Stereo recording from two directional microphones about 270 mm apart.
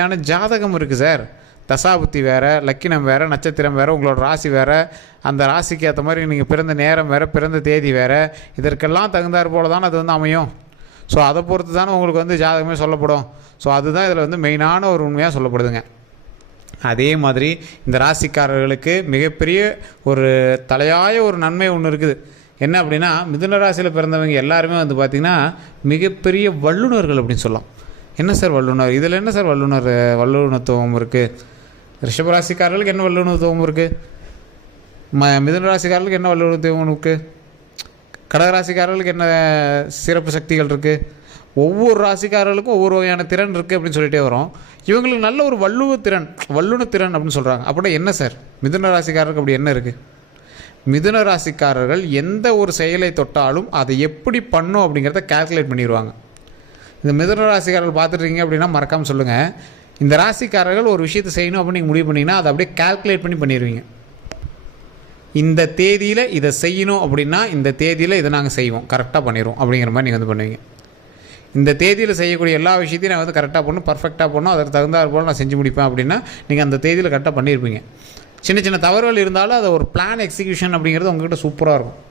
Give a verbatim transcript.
ஆனால் ஜாதகம் இருக்குது சார், தசாபுத்தி வேறு, லக்கினம் வேறு, நட்சத்திரம் வேறு, உங்களோட ராசி வேறு, அந்த ராசிக்கு ஏற்ற மாதிரி நீங்கள் பிறந்த நேரம் வேறு, பிறந்த தேதி வேறு, இதற்கெல்லாம் தகுந்தாற் போல தான் அது வந்து அமையும். ஸோ அதை பொறுத்து தானே உங்களுக்கு வந்து ஜாதகமே சொல்லப்படும். ஸோ அதுதான் இதில் வந்து மெயினான ஒரு உண்மையாக சொல்லப்படுதுங்க. அதே மாதிரி இந்த ராசிக்காரர்களுக்கு மிகப்பெரிய ஒரு தலையாய ஒரு நன்மை ஒன்று இருக்குது. என்ன அப்படின்னா, மிதுன ராசியில் பிறந்தவங்க எல்லாருமே வந்து பார்த்திங்கன்னா மிகப்பெரிய வல்லுநர்கள் அப்படின்னு சொல்லலாம். என்ன சார் வல்லுநர், இதில் என்ன சார் வல்லுநர் வல்லுநத்துவம் இருக்குது? ரிஷபராசிக்காரர்களுக்கு என்ன வல்லுநத்துவம் இருக்குது? ம மிதுன ராசிக்காரர்களுக்கு என்ன வல்லுநத்துவம் இருக்குது? கடகராசிக்காரர்களுக்கு என்ன சிறப்பு சக்திகள் இருக்குது? ஒவ்வொரு ராசிக்காரர்களுக்கும் ஒவ்வொரு வகையான திறன் இருக்குது அப்படின்னு சொல்லிகிட்டே வரோம். இவங்களுக்கு நல்ல ஒரு வல்லுவ திறன், வல்லுன திறன் அப்படின்னு சொல்கிறாங்க. அப்படின்னா என்ன சார் மிதுன ராசிக்காரருக்கு அப்படி என்ன இருக்குது? மிதுன ராசிக்காரர்கள் எந்த ஒரு செயலை தொட்டாலும் அதை எப்படி பண்ணும் அப்படிங்கிறத கால்குலேட் பண்ணிடுவாங்க. இந்த மிதுன ராசிக்காரர்கள் பார்த்துட்ருக்கீங்க அப்படின்னா மறக்காமல் சொல்லுங்கள். இந்த ராசிக்காரர்கள் ஒரு விஷயத்தை செய்யணும் அப்படின்னு நீங்கள் முடிவு பண்ணிங்கன்னா அதை அப்படியே கால்குலேட் பண்ணி பண்ணிடுவீங்க. இந்த தேதியில் இதை செய்யணும் அப்படின்னா இந்த தேதியில் இதை நாங்கள் செய்வோம், கரெக்டாக பண்ணிடுவோம் அப்படிங்கிற மாதிரி நீங்கள் வந்து பண்ணுவீங்க. இந்த தேதியில் செய்யக்கூடிய எல்லா விஷயத்தையும் நான் வந்து கரெக்டாக பண்ணணும், பர்ஃபெக்டாக பண்ணணும், அதற்கு தகுந்தாற் போல் நான் செஞ்சு முடிப்பேன் அப்படின்னா நீங்கள் அந்த தேதியில் கரெக்டாக பண்ணியிருப்பீங்க. சின்ன சின்ன தவறுகள் இருந்தாலும் அதை ஒரு பிளான் எக்ஸிக்யூஷன் அப்படிங்கிறது உங்கள்கிட்ட சூப்பராக இருக்கும்.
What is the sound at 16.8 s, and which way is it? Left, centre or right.
Speech, right.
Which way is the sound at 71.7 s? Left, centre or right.
Right.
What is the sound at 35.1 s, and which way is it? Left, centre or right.
A man's voice, right.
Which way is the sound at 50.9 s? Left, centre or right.
Right.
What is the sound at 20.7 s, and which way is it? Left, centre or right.
A man's voice, right.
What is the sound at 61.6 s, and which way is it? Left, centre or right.
A man's voice, right.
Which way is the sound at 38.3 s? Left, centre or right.
Right.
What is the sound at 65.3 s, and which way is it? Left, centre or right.
A man's voice, right.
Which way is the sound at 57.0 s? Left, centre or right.
Right.